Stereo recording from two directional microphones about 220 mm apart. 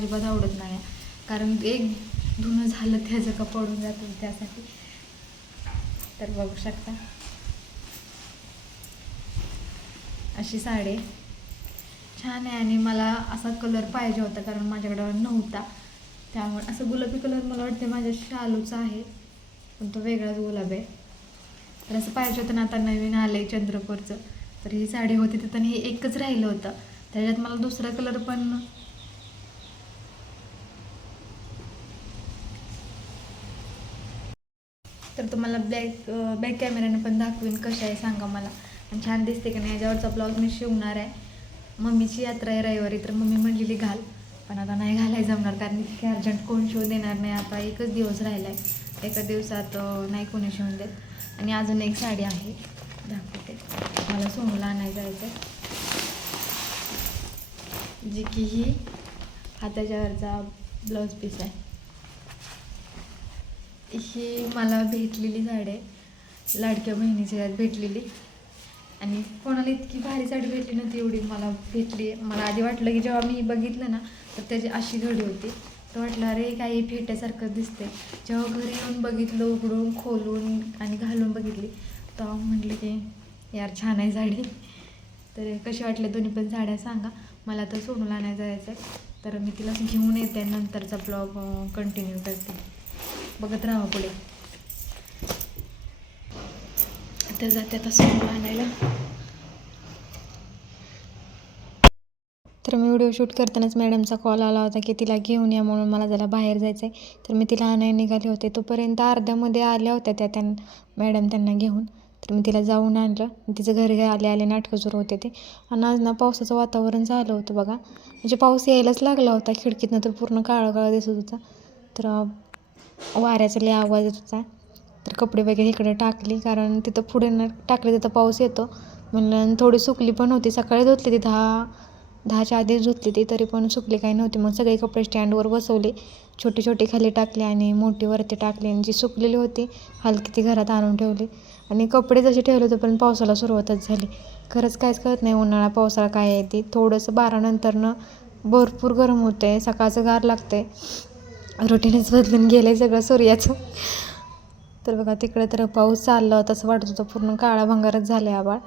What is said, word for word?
अजिबात आवडत नाही, कारण एक धुणं झालं त्याचं का पडून जातं त्यासाठी. तर बघू शकता अशी साडी छान आहे आणि मला असा कलर पाहिजे होता कारण माझ्याकडं नव्हता. त्यामुळे असं गुलाबी कलर मला वाटते माझ्या शालूचा आहे, पण तो वेगळाच गुलाब आहे. तर असं पाहिजे होतं ना, आता नवीन आलं आहे चंद्रपूरचं. तर ही साडी होती तिथं हे एकच राहिलं होतं. त्याच्यात मला दुसरा कलर पण तर तुम्हाला ब्लॅक बॅक कॅमेऱ्याने पण दाखवेन कशा आहे सांगा मला, आणि छान दिसते की नाही. याच्यावरचा ब्लाऊज मी शिवणार आहे. मम्मीची यात्रा आहे रविवारी, तर मम्मी म्हणलेली घाल, पण आता नाही घालायला जमणार कारण इतके अर्जंट कोण शिवून देणार नाही. आता एकच दिवस राहिला आहे, एका दिवसात नाही कोणी शिवून देत. आणि अजून एक साडी आहे दाखवते, मला सोनूला आणायला जायचं आहे, जी की ही हाताच्यावरचा ब्लाऊज पीस आहे. ही मला भेटलेली साडी आहे, लाडक्या बहिणीच्या यात भेटलेली. आणि कोणाला इतकी भारी साडी भेटली नव्हती एवढी मला भेटली. मला आधी वाटलं की जेव्हा मी बघितलं ना तर त्याची अशी घडी होती, तर वाटलं अरे काही फेट्यासारखं दिसते. जेव्हा घरी येऊन बघितलं, उघडून खोलून आणि घालून बघितली, तेव्हा म्हटलं की यार छान आहे साडी. तर कशी वाटले दोन्ही पण साड्या सांगा मला. तर सोनूला आणायला जायचं आहे, तर मी तिला घेऊन येते, नंतरचा ब्लॉग कंटिन्यू करते, बघत राहा पुढे. तर जाते आता सोनूला आणायला. तर मी व्हिडिओ शूट करतानाच मॅडमचा कॉल आला होता की तिला घेऊन या म्हणून, मला जरा बाहेर जायचं आहे. तर मी तिला आणायला निघाले होते, तोपर्यंत अर्ध्यामध्ये आल्या होत्या त्या त्यां मॅडम त्यांना घेऊन. तर मी तिला जाऊन आणलं. तिचं घरी आले आले नाटकं सुरू होते ते. आणि आज ना पावसाचं वातावरण झालं होतं बघा, म्हणजे पाऊस यायलाच लागला होता. खिडकीतनं तर पूर्ण काळं काळं दिसत होता, तर वाऱ्याचा लय आवाज येत होता. तर कपडे वगैरे इकडे टाकली, कारण तिथं पुढे न टाकले तिथं पाऊस येतो म्हणलं. थोडी सुकली पण होती, सकाळी धुतली ती, दहा दहाच्या आधीच धुतली ती, तरी पण सुकली काही नव्हती. मग सगळे कपडे स्टँडवर बसवले, छोटे छोटे खाली टाकले आणि मोठी वरती टाकली. आणि जी सुकलेली होती हलकी ती घरात आणून ठेवली. आणि कपडे जसे ठेवले होते पण पावसाला सुरुवातच झाली. खरंच काहीच कळत नाही उन्हाळा पावसाळा काय आहे ती. थोडंसं बारानंतरनं भरपूर गरम होतं आहे, सकाळचं गार लागतं आहे, रुटीनच बदलून गेलं आहे सगळं सूर्याचं. तर बघा तिकडे तर पाऊस चालला होता, असं वाटत होतं पूर्ण काळा भंगारच झालं आहे आभाळ.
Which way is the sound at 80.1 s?
Centre (ahead or behind).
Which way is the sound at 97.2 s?
5° left (ahead or behind).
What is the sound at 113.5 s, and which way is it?
Speech, 30° right (ahead or behind).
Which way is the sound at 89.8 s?
Centre (ahead or behind).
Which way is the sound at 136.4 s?
25° right (ahead or behind).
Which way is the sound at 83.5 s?
Centre (ahead or behind).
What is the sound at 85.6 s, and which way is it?
Speech, centre (ahead or behind).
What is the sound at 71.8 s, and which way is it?
Speech, centre (ahead or behind).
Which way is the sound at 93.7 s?
5° left (ahead or behind).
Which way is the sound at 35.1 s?
Centre (ahead or behind).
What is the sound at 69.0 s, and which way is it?
Speech, 5° left (ahead or behind).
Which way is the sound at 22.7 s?
Centre (ahead or behind).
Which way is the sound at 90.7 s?
Centre (ahead or behind).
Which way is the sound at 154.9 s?
25° right (ahead or behind).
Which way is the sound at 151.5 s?
25° right (ahead or behind).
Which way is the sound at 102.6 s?
30° right (ahead or behind).